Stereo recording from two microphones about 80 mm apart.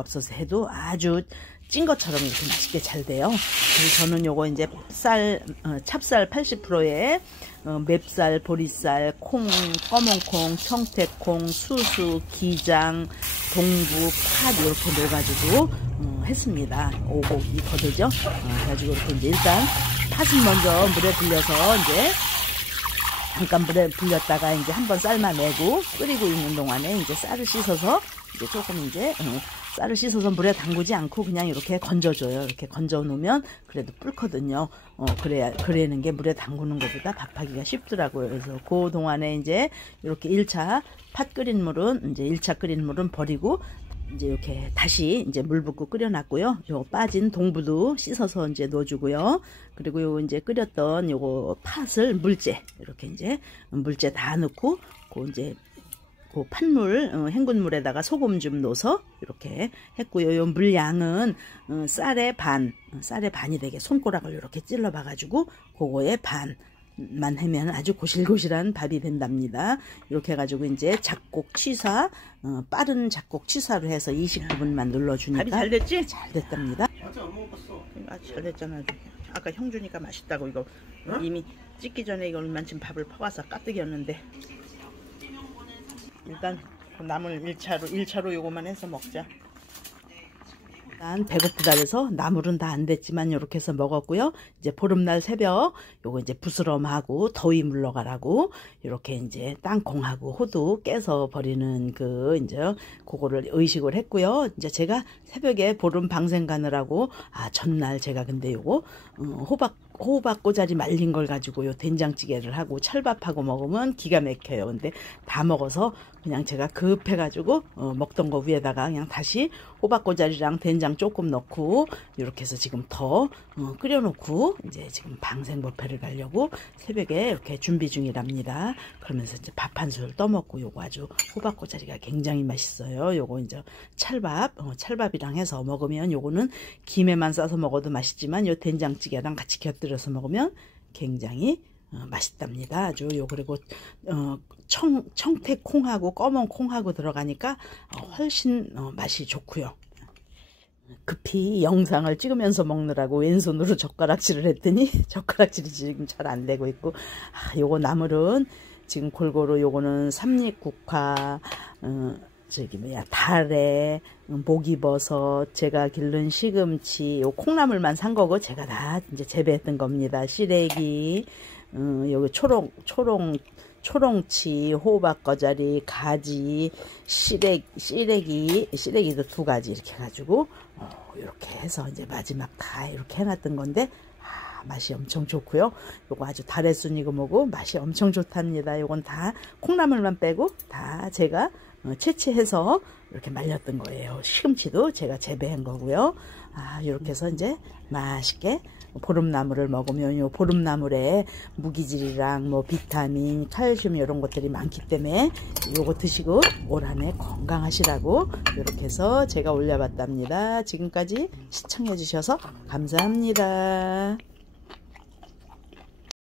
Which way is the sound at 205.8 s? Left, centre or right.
Left.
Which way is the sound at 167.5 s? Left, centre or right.
Left.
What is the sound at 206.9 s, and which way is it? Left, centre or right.
Speech, left.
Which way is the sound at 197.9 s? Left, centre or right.
Left.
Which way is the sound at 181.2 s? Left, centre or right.
Left.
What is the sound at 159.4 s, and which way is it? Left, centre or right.
Speech, left.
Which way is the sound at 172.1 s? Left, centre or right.
Left.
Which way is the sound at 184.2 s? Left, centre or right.
Left.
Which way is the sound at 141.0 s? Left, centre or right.
Left.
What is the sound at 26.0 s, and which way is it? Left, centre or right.
Speech, left.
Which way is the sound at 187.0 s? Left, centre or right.
Centre.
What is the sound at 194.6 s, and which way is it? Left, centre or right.
A woman's voice, left.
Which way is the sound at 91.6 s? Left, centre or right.
Left.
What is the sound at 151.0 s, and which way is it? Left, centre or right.
Speech, left.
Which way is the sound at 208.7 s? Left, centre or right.
Left.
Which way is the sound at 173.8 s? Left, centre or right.
Left.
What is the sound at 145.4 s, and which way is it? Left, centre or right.
Speech, left.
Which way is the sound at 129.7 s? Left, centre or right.
Centre.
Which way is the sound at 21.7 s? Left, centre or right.
Right.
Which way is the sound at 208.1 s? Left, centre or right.
Left.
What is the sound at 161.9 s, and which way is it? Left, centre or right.
A woman's voice, left.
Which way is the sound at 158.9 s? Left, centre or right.
Left.